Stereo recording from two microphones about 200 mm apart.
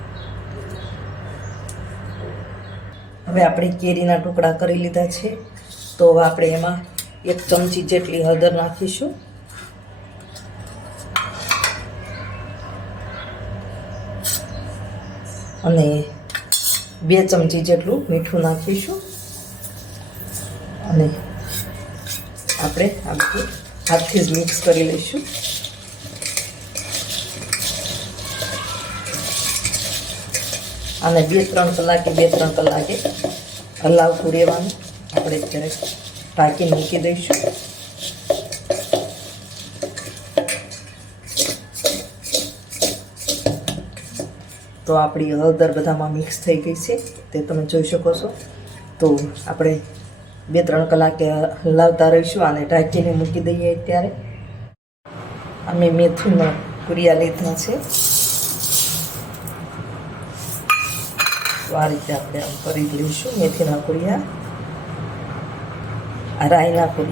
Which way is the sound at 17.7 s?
15° left (ahead or behind).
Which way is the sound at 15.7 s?
25° left (ahead or behind).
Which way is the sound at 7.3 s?
35° left (ahead or behind).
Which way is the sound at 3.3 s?
15° left (ahead or behind).